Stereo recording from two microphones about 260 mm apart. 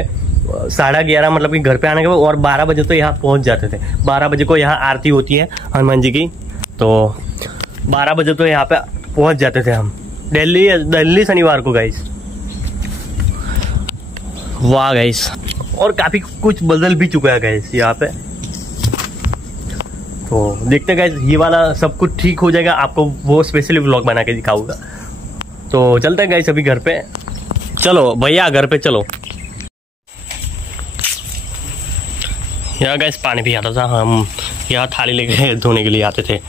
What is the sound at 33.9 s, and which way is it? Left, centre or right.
Speech, centre.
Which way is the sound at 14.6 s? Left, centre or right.
Centre.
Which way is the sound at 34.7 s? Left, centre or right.
Centre.